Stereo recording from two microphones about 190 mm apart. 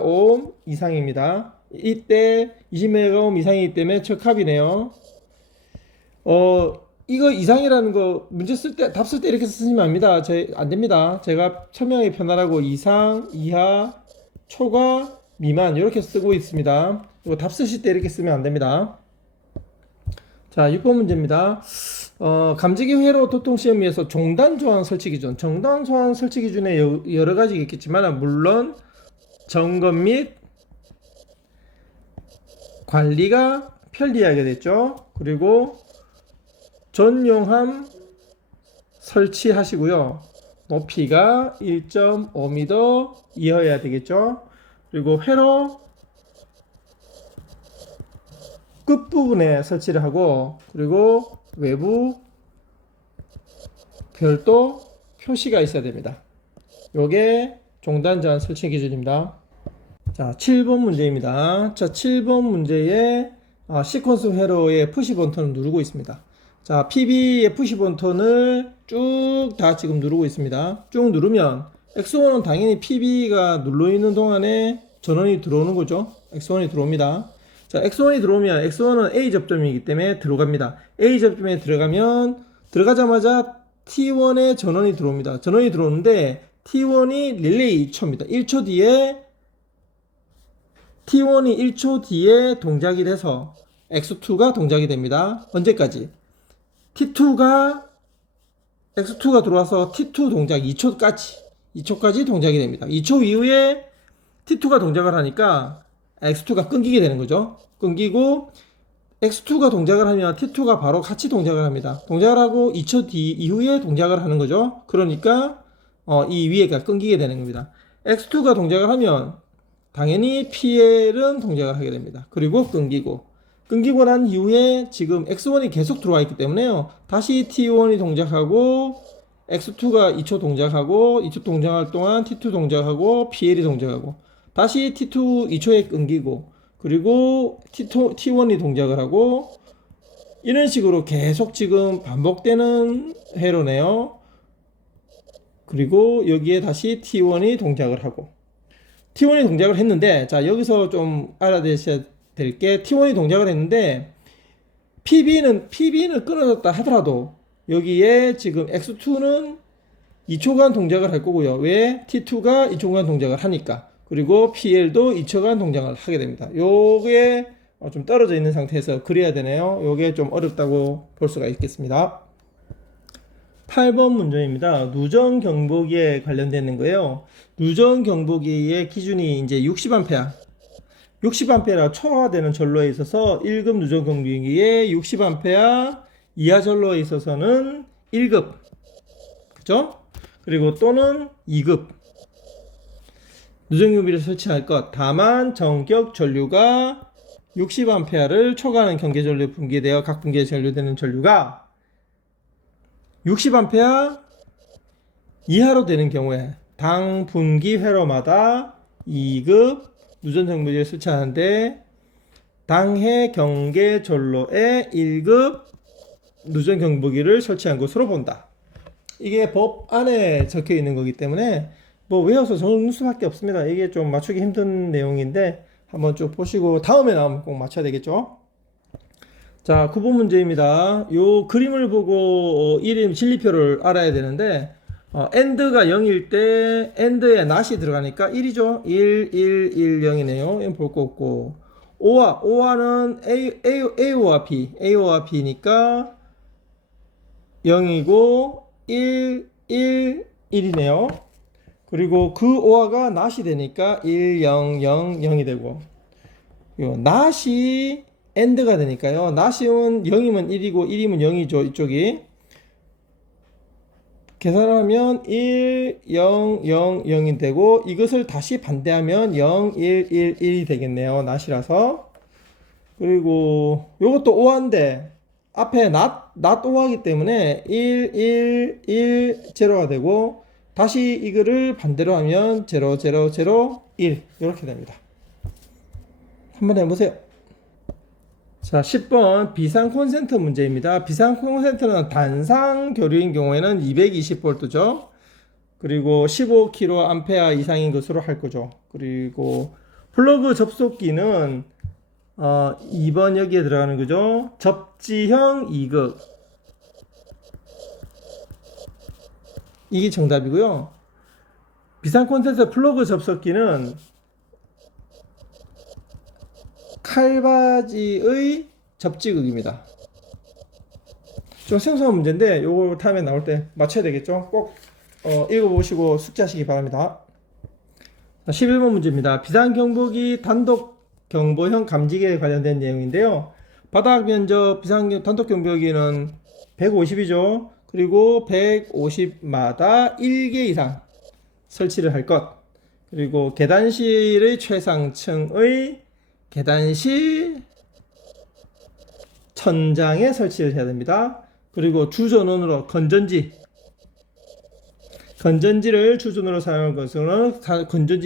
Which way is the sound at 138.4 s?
30° left (ahead or behind).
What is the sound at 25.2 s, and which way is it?
Speech, 65° left (ahead or behind).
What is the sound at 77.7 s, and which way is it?
Speech, 30° left (ahead or behind).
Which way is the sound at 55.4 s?
35° left (ahead or behind).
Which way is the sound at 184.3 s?
50° left (ahead or behind).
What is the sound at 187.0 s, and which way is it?
Speech, 45° left (ahead or behind).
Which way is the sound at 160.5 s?
35° left (ahead or behind).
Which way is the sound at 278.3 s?
50° left (ahead or behind).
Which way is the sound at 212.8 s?
60° left (ahead or behind).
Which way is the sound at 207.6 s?
75° left (ahead or behind).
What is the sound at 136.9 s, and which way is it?
Speech, 50° left (ahead or behind).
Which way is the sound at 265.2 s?
45° left (ahead or behind).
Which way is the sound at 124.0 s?
65° left (ahead or behind).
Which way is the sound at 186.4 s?
60° left (ahead or behind).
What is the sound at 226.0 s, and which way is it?
Speech, 30° left (ahead or behind).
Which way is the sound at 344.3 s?
35° left (ahead or behind).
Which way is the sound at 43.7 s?
90° left.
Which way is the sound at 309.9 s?
35° left (ahead or behind).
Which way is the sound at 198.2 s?
30° left (ahead or behind).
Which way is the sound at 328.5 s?
35° left (ahead or behind).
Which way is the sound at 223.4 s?
80° left.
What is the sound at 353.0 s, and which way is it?
Speech, 35° left (ahead or behind).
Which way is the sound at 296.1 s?
35° left (ahead or behind).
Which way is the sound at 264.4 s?
30° left (ahead or behind).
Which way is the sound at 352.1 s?
60° left (ahead or behind).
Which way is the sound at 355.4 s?
35° left (ahead or behind).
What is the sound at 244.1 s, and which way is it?
Speech, 60° left (ahead or behind).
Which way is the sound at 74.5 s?
50° left (ahead or behind).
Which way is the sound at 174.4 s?
90° left.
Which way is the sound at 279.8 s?
30° left (ahead or behind).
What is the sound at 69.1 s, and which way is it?
Speech, 55° left (ahead or behind).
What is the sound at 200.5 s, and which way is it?
Speech, 50° left (ahead or behind).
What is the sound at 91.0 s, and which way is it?
Speech, 30° left (ahead or behind).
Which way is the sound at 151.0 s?
45° left (ahead or behind).